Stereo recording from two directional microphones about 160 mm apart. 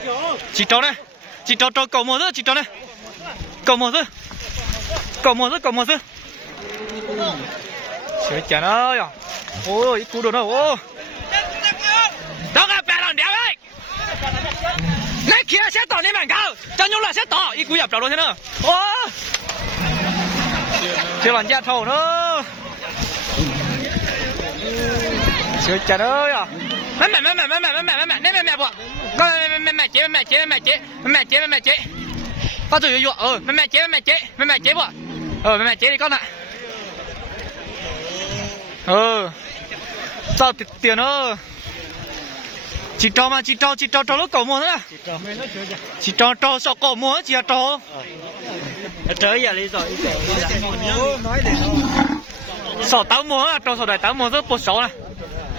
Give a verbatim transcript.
chị trâu này chị trâu trâu cầu mùa nữa chị trâu này cầu mùa nữa cầu mùa nữa cầu mùa nữa trời chả nó rồi ôi cú đồ đâu ô đó là bè lần đéo đấy này kia sẽ tỏ nên mảng cao cho nhung là sẽ tỏ ý cú nhập trâu thế nữa ô chưa lần chết thầu nữa trời chả nó rồi mẹ mẹ mẹ mẹ mẹ mẹ mẹ mẹ mẹ mẹ mẹ bọn con mẹ mẹ mẹ chế mẹ chế mẹ chế mẹ chế mẹ chế có từ dụ ờ mẹ mẹ chế mẹ chế mẹ mẹ chế bọn ờ mẹ mẹ chế đi con ạ ờ sao tiền ơ chị cho mà chị cho chị cho cho lúc cầu mua nữa chị cho cho sao cầu mua chị cho trời giờ đi rồi sao táo mua cho sao đại táo mua rất bột xấu này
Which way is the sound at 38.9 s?
15° left (ahead or behind).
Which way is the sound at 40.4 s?
20° left (ahead or behind).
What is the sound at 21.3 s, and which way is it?
Speech, 25° left (ahead or behind).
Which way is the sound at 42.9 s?
15° left (ahead or behind).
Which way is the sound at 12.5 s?
5° left (ahead or behind).